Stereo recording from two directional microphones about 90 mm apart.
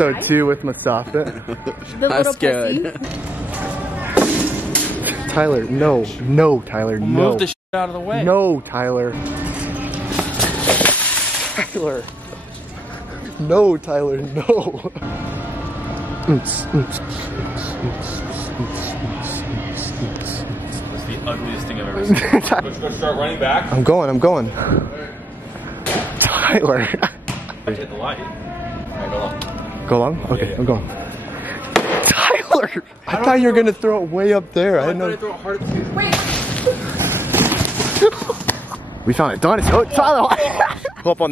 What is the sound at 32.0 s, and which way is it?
Fireworks, 20° right (ahead or behind).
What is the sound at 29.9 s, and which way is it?
A man's voice, 20° right (ahead or behind).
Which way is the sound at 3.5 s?
15° right (ahead or behind).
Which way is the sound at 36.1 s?
15° left (ahead or behind).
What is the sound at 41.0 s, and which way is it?
Speech, 20° left (ahead or behind).